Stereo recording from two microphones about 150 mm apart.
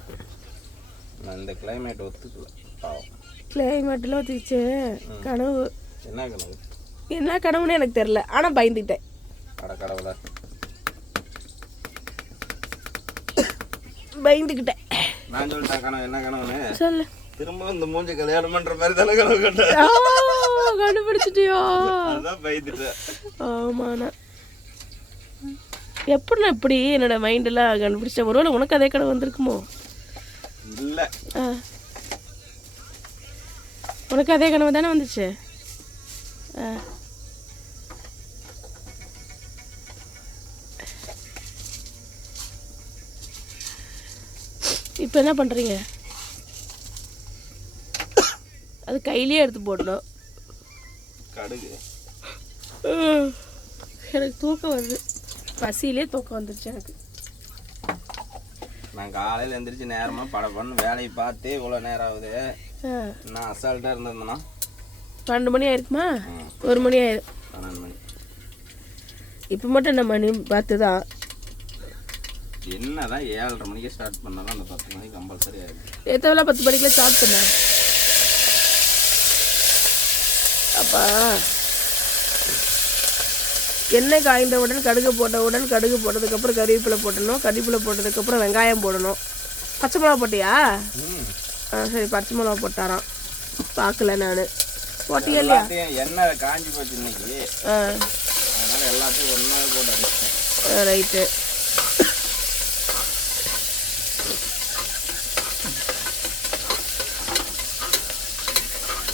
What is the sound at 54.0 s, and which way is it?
Speech, 20° left (ahead or behind).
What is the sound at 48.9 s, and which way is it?
Speech, centre (ahead or behind).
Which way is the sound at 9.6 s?
Centre (ahead or behind).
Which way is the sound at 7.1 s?
Centre (ahead or behind).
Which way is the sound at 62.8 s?
10° left (ahead or behind).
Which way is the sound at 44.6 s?
5° right (ahead or behind).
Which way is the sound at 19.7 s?
5° left (ahead or behind).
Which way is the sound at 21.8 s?
5° left (ahead or behind).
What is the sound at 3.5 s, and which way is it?
Speech, 20° left (ahead or behind).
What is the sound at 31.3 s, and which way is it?
Speech, centre (ahead or behind).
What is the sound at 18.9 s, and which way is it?
A man's voice, 30° left (ahead or behind).